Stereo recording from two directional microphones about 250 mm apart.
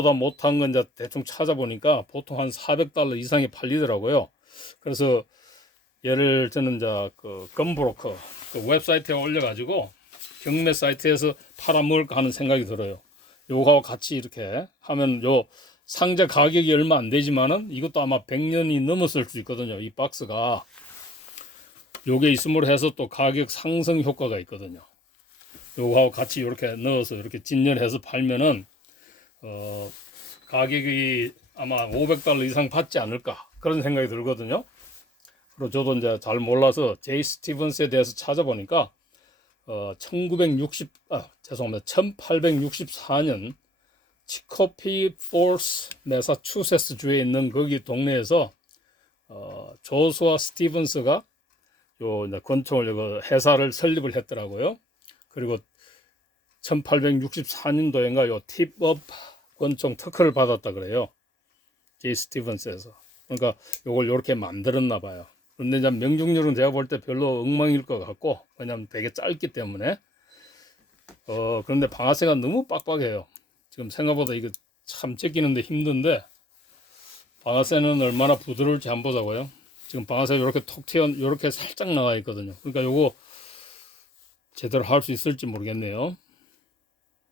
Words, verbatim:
보다 못한 건 이제 대충 찾아보니까 보통 한 사백 달러 이상이 팔리더라고요. 그래서 얘를 저는 이제 그 건브로커 그 웹사이트에 올려가지고 경매 사이트에서 팔아먹을까 하는 생각이 들어요. 요거하고 같이 이렇게 하면 요 상자 가격이 얼마 안 되지만은 이것도 아마 백 년이 넘었을 수 있거든요. 이 박스가 요게 있음으로 해서 또 가격 상승 효과가 있거든요. 요거하고 같이 이렇게 넣어서 이렇게 진열해서 팔면은 어 가격이 아마 오백 달러 이상 받지 않을까 그런 생각이 들거든요. 그리고 저도 이제 잘 몰라서 제이 스티븐스에 대해서 찾아보니까 어 천구백육십 아 죄송합니다 천팔백육십사 년 치코피 폴스 매사추세츠 주에 있는 거기 동네에서 어 조수아 스티븐스가 요 이제 건축을 회사를 설립을 했더라고요. 그리고 천팔백육십사 년도인가 요 팁업 권총 특허를 받았다 그래요. 제이 스티븐스에서. 그러니까 요걸 요렇게 만들었나 봐요. 그런데 이제 명중률은 제가 볼 때 별로 엉망일 것 같고, 왜냐면 되게 짧기 때문에. 어, 그런데 방아쇠가 너무 빡빡해요. 지금 생각보다 이거 참 제끼는데 힘든데, 방아쇠는 얼마나 부드러울지 한번 보자고요. 지금 방아쇠가 이렇게 톡 튀어, 이렇게 살짝 나가 있거든요. 그러니까 요거 제대로 할 수 있을지 모르겠네요.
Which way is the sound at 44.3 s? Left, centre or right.
Centre.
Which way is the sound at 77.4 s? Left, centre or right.
Centre.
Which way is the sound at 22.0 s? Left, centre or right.
Left.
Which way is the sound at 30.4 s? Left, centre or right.
Left.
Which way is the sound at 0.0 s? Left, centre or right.
Centre.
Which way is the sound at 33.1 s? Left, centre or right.
Centre.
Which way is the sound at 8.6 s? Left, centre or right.
Left.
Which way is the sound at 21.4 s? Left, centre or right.
Left.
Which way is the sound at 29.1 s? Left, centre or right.
Left.